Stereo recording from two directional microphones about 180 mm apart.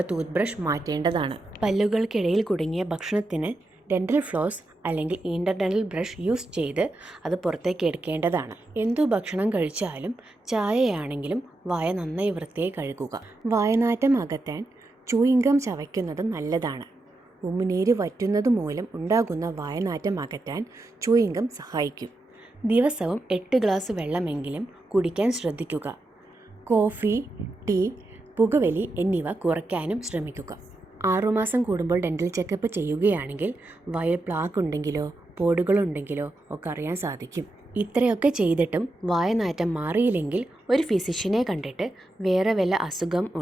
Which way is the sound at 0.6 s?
20° right (ahead or behind).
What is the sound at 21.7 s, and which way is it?
A woman's voice, 20° right (ahead or behind).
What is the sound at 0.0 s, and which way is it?
Speech, 5° right (ahead or behind).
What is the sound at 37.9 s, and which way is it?
A woman's voice, 5° right (ahead or behind).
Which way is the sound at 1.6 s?
Centre (ahead or behind).